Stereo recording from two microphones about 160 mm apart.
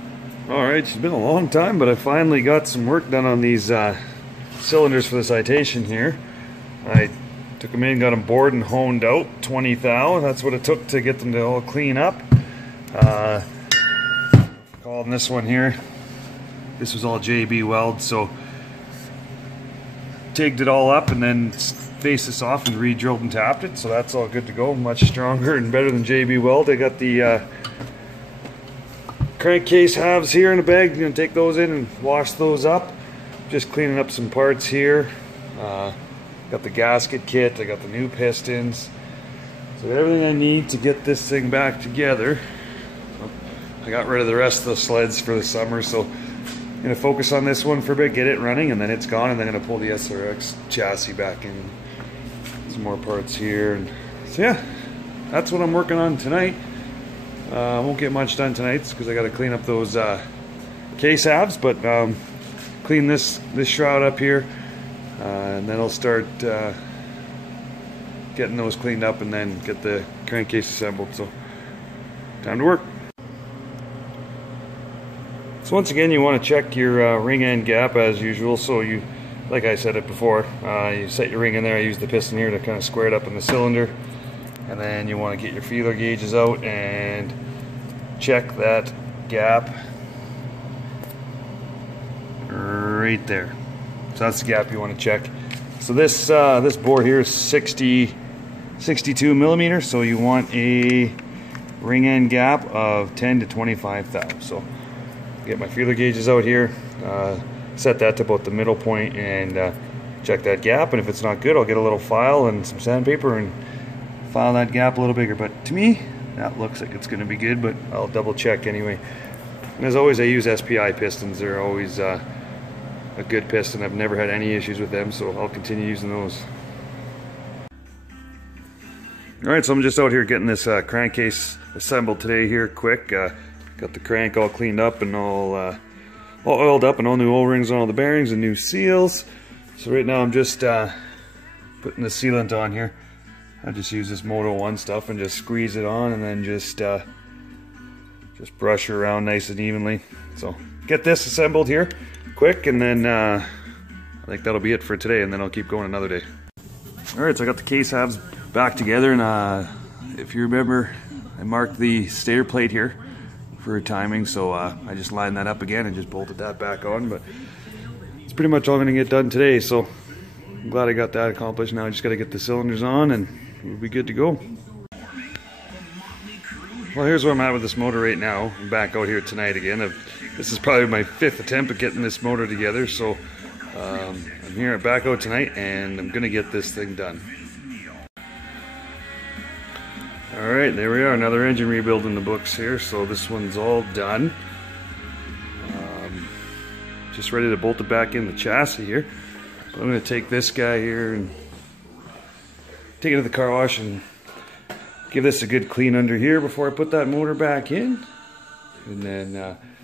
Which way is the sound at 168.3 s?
5° left (ahead or behind).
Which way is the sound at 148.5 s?
10° left (ahead or behind).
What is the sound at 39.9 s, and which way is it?
Speech, 30° left (ahead or behind).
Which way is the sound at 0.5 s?
5° left (ahead or behind).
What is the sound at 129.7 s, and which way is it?
Speech, 5° left (ahead or behind).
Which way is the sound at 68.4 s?
10° left (ahead or behind).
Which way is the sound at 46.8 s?
15° left (ahead or behind).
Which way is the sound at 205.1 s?
10° left (ahead or behind).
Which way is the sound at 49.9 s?
30° left (ahead or behind).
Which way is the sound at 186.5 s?
5° left (ahead or behind).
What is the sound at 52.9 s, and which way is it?
Speech, 5° left (ahead or behind).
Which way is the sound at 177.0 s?
5° left (ahead or behind).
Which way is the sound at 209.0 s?
5° left (ahead or behind).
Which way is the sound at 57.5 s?
5° left (ahead or behind).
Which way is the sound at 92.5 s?
Centre (ahead or behind).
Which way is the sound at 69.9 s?
10° left (ahead or behind).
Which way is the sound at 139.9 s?
Centre (ahead or behind).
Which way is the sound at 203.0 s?
10° left (ahead or behind).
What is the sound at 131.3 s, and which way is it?
Speech, 50° left (ahead or behind).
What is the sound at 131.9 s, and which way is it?
Speech, 10° left (ahead or behind).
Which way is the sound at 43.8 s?
5° left (ahead or behind).